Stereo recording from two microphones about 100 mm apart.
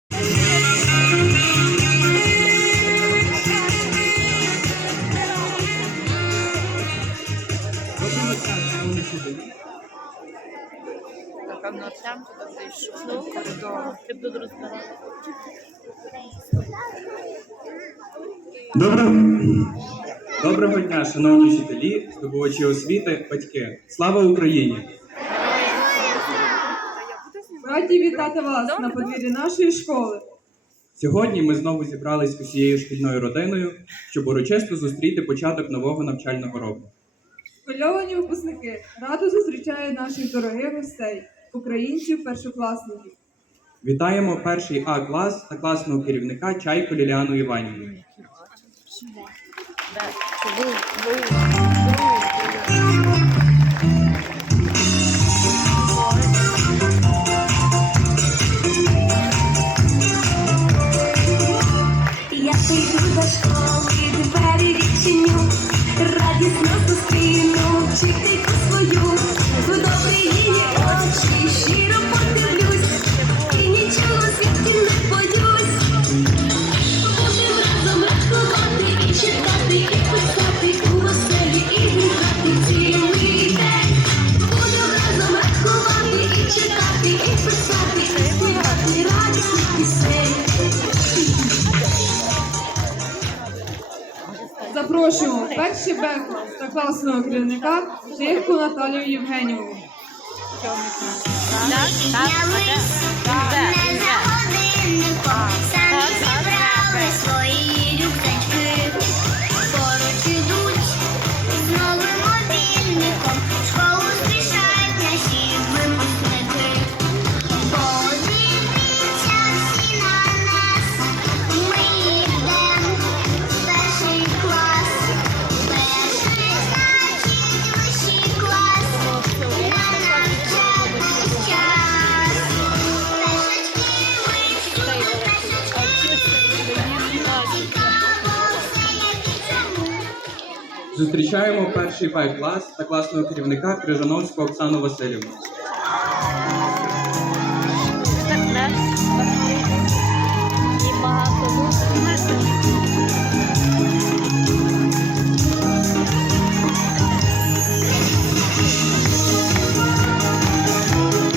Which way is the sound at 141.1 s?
40° left (ahead or behind).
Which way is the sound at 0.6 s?
30° left (ahead or behind).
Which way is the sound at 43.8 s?
35° left (ahead or behind).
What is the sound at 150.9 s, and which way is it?
Music, 25° right (ahead or behind).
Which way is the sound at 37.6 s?
25° left (ahead or behind).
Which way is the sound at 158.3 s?
35° left (ahead or behind).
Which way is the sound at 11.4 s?
20° right (ahead or behind).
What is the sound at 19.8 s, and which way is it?
Chatter, 40° right (ahead or behind).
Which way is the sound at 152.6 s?
25° left (ahead or behind).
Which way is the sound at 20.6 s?
25° left (ahead or behind).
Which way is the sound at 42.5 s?
10° left (ahead or behind).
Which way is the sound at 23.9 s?
30° left (ahead or behind).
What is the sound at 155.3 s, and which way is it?
Music, 30° left (ahead or behind).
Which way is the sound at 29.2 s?
25° left (ahead or behind).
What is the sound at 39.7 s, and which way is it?
A man's voice, 25° left (ahead or behind).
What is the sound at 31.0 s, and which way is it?
A man's voice, 30° left (ahead or behind).